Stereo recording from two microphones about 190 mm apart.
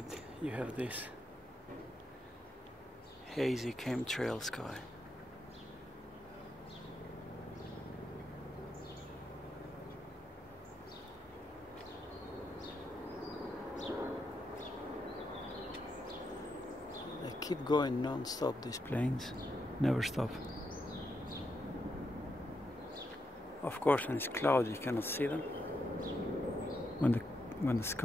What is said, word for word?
You have this hazy chemtrail sky. They keep going non-stop, these planes, never stop. Of course, when it's cloudy, you cannot see them. When the when the sky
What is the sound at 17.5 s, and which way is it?
Speech, 20° left (ahead or behind).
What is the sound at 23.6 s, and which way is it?
Speech, 10° left (ahead or behind).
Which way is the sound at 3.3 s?
Centre (ahead or behind).